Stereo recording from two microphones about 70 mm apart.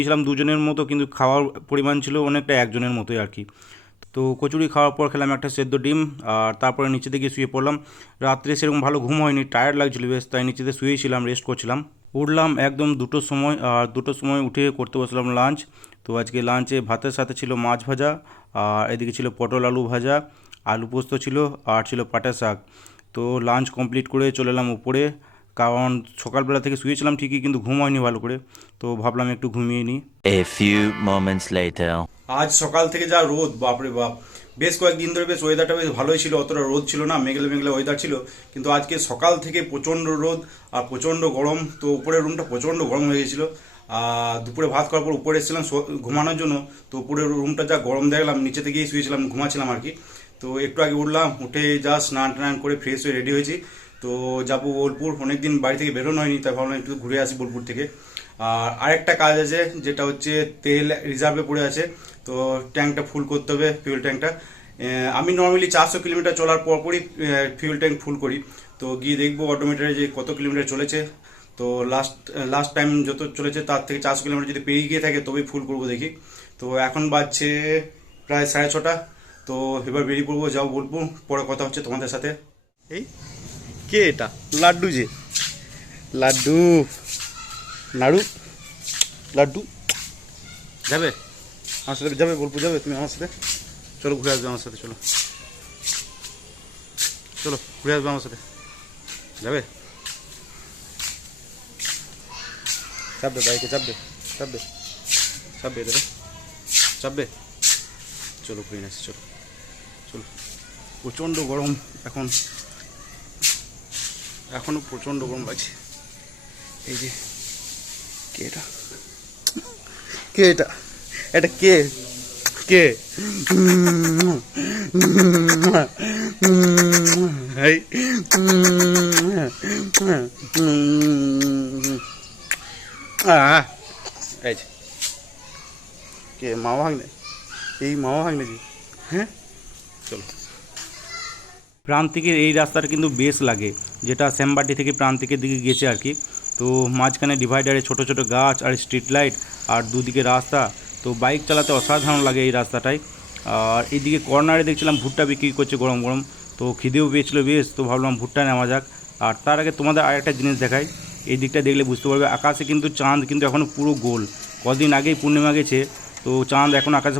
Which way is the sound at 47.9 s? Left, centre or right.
Right.